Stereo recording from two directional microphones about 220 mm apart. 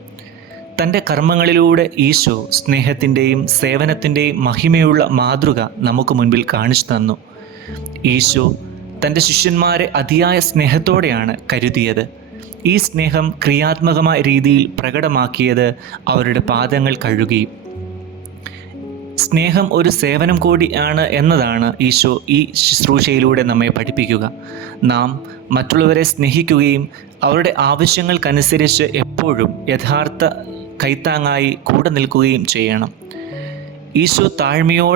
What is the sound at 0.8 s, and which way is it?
Speech, 45° right (ahead or behind).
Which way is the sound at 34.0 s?
45° right (ahead or behind).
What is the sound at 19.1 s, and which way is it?
Speech, 45° right (ahead or behind).